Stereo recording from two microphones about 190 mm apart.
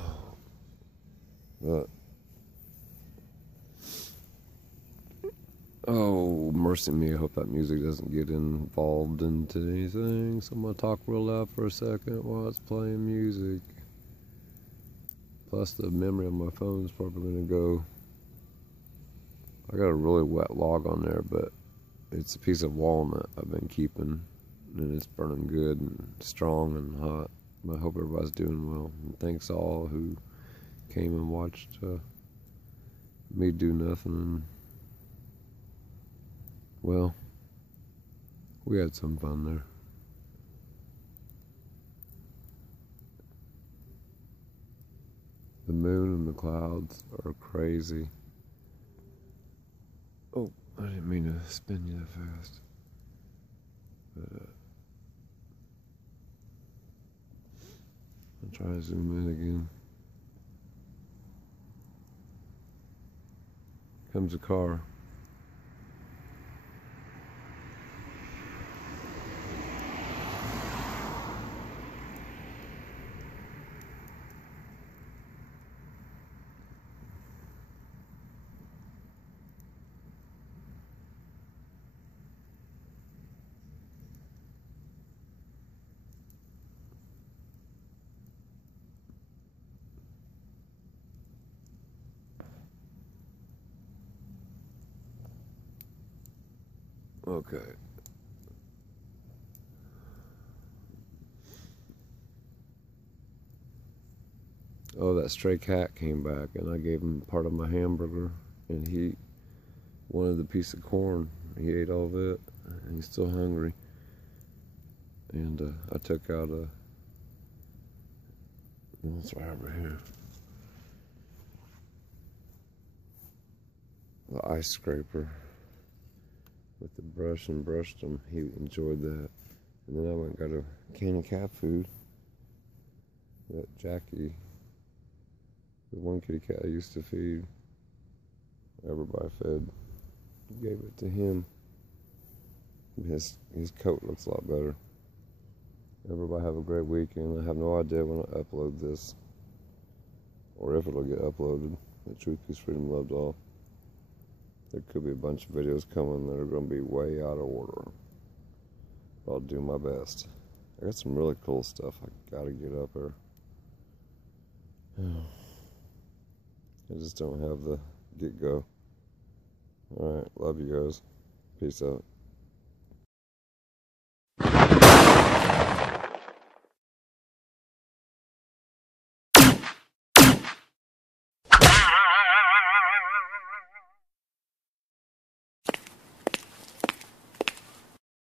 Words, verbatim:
But, oh, mercy me, I hope that music doesn't get involved into anything. So I'm going to talk real loud for a second while it's playing music. Plus the memory of my phone is probably going to go. I got a really wet log on there, but it's a piece of walnut I've been keeping, and it's burning good and strong and hot. I hope everybody's doing well. And thanks to all who came and watched uh, me do nothing. And, well, we had some fun there. The moon and the clouds are crazy. Oh, I didn't mean to spin you that fast. But, uh, I'll try to zoom in again. Comes a car. Okay. Oh, that stray cat came back, and I gave him part of my hamburger, and he wanted the piece of corn. He ate all of it, and he's still hungry. And uh, I took out a, well, it's right over here, the ice scraper. With the brush and brushed him. He enjoyed that. And then I went and got a can of cat food that Jackie, the one kitty cat I used to feed, everybody fed, gave it to him. His, his coat looks a lot better. Everybody have a great weekend. I have no idea when I upload this or if it'll get uploaded. The Truth, Peace, Freedom, Love, all. There could be a bunch of videos coming that are going to be way out of order. But I'll do my best. I got some really cool stuff I got to get up there. I just don't have the get-go. Alright, love you guys. Peace out.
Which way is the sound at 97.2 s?
Centre (ahead or behind).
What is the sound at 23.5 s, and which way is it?
Speech, 5° right (ahead or behind).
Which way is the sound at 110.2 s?
15° right (ahead or behind).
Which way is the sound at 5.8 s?
5° right (ahead or behind).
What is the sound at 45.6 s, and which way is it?
Speech, 10° left (ahead or behind).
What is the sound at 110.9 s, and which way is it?
Speech, 25° right (ahead or behind).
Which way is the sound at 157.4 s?
15° right (ahead or behind).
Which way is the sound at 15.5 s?
10° right (ahead or behind).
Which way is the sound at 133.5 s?
15° right (ahead or behind).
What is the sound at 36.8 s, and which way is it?
Speech, 5° right (ahead or behind).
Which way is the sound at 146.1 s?
Centre (ahead or behind).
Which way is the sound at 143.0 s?
5° right (ahead or behind).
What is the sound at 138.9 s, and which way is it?
Speech, 20° right (ahead or behind).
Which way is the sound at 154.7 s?
5° right (ahead or behind).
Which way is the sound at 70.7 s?
5° left (ahead or behind).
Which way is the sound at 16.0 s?
5° left (ahead or behind).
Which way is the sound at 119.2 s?
20° right (ahead or behind).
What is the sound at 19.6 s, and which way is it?
Speech, 5° right (ahead or behind).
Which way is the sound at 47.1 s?
Centre (ahead or behind).